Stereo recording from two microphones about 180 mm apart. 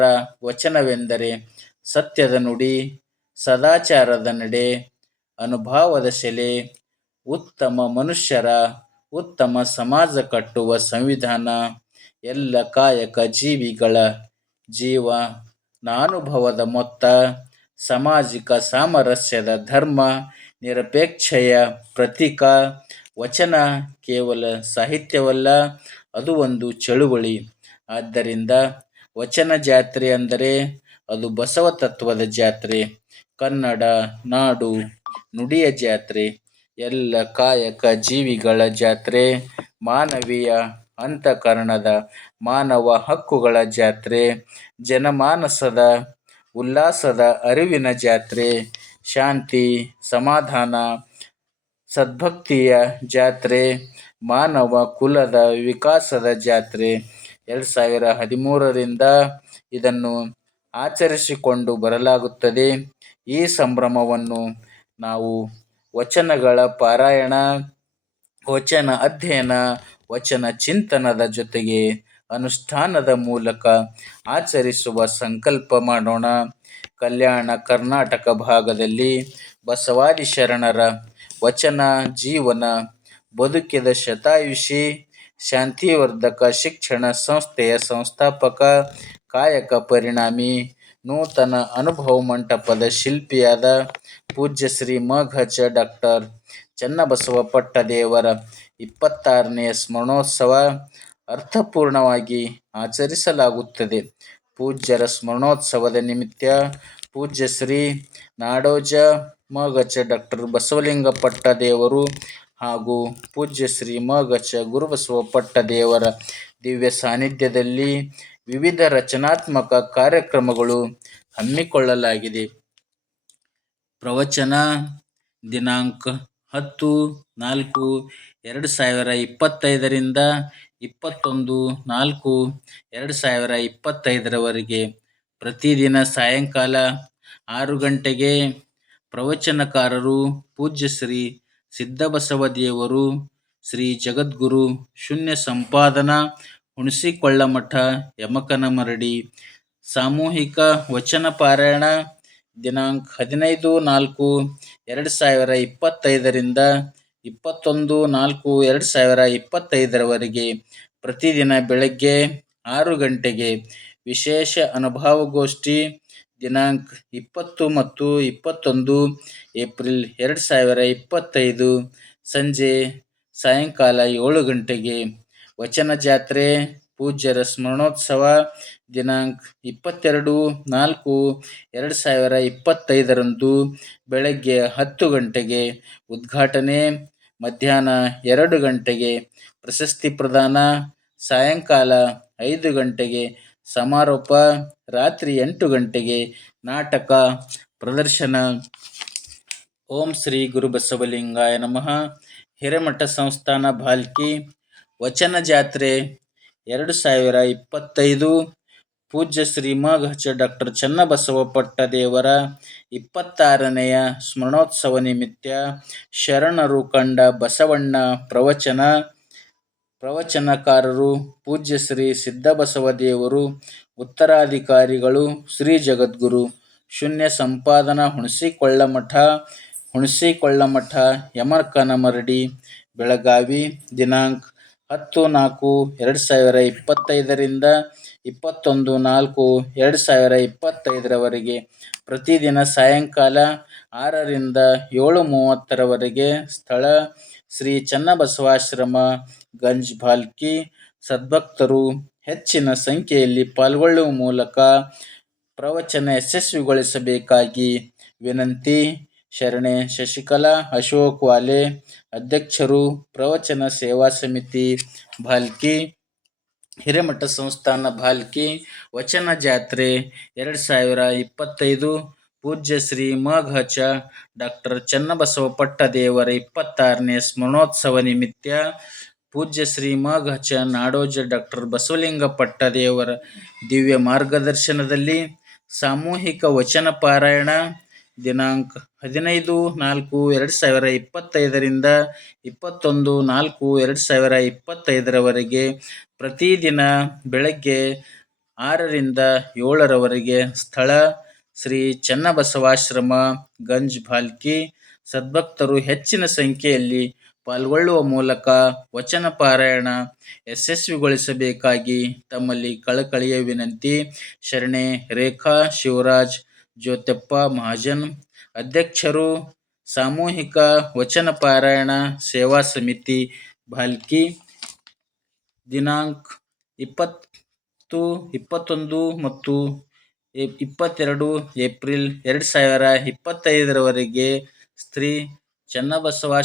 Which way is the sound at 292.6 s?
5° left (ahead or behind).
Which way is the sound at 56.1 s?
10° left (ahead or behind).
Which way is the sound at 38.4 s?
Centre (ahead or behind).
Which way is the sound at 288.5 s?
5° left (ahead or behind).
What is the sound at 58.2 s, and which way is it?
Speech, 10° right (ahead or behind).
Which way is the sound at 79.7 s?
5° left (ahead or behind).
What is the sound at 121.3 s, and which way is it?
Speech, 5° left (ahead or behind).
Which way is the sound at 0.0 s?
10° left (ahead or behind).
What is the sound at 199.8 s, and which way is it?
Speech, 10° left (ahead or behind).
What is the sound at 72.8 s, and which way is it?
Speech, 10° left (ahead or behind).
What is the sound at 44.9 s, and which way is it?
Speech, 5° right (ahead or behind).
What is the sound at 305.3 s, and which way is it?
Speech, 10° left (ahead or behind).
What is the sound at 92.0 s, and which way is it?
Speech, 20° right (ahead or behind).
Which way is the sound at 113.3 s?
15° right (ahead or behind).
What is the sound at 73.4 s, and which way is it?
Speech, 10° right (ahead or behind).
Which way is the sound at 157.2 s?
Centre (ahead or behind).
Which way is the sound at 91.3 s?
Centre (ahead or behind).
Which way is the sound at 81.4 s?
15° right (ahead or behind).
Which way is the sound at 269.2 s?
10° left (ahead or behind).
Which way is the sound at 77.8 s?
5° left (ahead or behind).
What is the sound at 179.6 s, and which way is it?
Speech, 10° left (ahead or behind).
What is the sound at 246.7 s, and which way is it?
Speech, 10° left (ahead or behind).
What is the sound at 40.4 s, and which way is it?
Speech, centre (ahead or behind).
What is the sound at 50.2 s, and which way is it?
Speech, 10° right (ahead or behind).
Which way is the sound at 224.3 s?
10° left (ahead or behind).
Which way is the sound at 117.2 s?
5° right (ahead or behind).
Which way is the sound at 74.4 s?
10° left (ahead or behind).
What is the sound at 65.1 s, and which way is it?
Speech, 15° left (ahead or behind).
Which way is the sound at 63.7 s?
10° left (ahead or behind).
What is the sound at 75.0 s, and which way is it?
Speech, 10° right (ahead or behind).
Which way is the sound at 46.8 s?
15° left (ahead or behind).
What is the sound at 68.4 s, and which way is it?
Speech, 10° right (ahead or behind).